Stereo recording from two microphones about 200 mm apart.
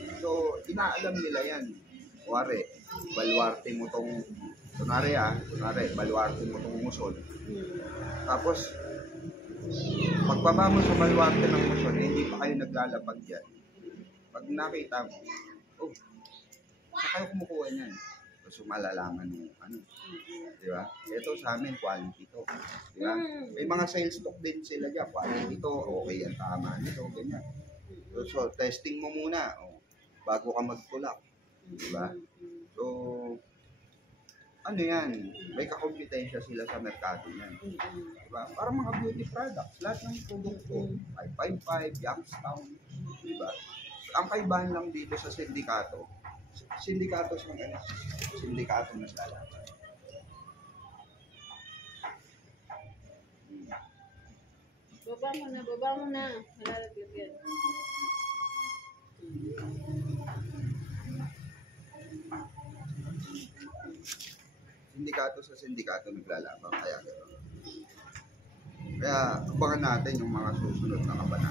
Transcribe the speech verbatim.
So, inaalam nila yan. Kuwari, baluarte mo tong, kunwari ah, kunwari, baluarte mo tong muson. Tapos, pagbaba mo sa baluarte ng muson, hindi pa kayo naglalapag yan. Pag nakita mo, oh, saan kayo kumukuha niyan? So, malalaman mo, ano, di ba? Ito sa amin, quality to, di ba? May mga sales stock din sila dyan, quality to, okay, ang tama nito, ganyan. So, so testing mo muna, oh, bago ka magtulak, di ba? So, ano yan, may kakompetensya sila sa merkado yan, di ba? Para mga beauty products, lahat ng produkto, five five five, Youngstown, di ba? Ang kaibahan lang dito sa sindikato, sindikato sa mga sindikato na sa laban. Baba mo na, baba mo na. Malalaglag yan. Sindikato sa sindikato naglalaban. Kaya gano'n. Kaya abangan natin yung mga susunod na kabanata.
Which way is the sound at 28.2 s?
25° right (ahead or behind).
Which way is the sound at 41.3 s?
15° right (ahead or behind).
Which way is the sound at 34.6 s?
15° right (ahead or behind).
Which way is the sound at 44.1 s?
15° right (ahead or behind).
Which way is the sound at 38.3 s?
15° right (ahead or behind).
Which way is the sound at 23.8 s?
20° right (ahead or behind).